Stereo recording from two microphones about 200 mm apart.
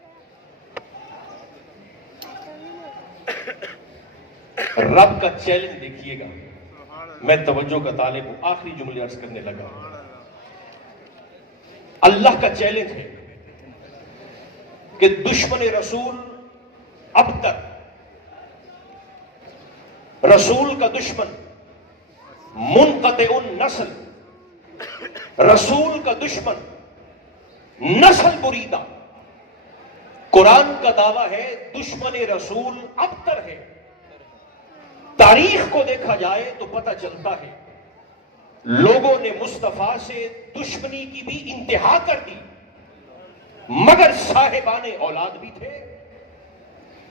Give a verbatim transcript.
रब का चैलेंज देखिएगा। मैं तवज्जो का तालिब हूं, आखिरी जुमले अर्ज करने लगा। अल्लाह का चैलेंज है कि दुश्मन रसूल अब तक, रसूल का दुश्मन मुनक़तिउन नस्ल, रसूल का दुश्मन नस्ल बुरीदा। कुरान का दावा है दुश्मन रसूल अबतर है। तारीख को देखा जाए तो पता चलता है लोगों ने मुस्तफा से दुश्मनी की भी इंतहा कर दी, मगर साहिबाने औलाद भी थे,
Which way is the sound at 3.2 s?
10° left (ahead or behind).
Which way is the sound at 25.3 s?
35° left (ahead or behind).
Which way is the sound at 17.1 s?
35° left (ahead or behind).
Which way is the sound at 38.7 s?
35° left (ahead or behind).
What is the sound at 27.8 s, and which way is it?
A man's voice, 35° left (ahead or behind).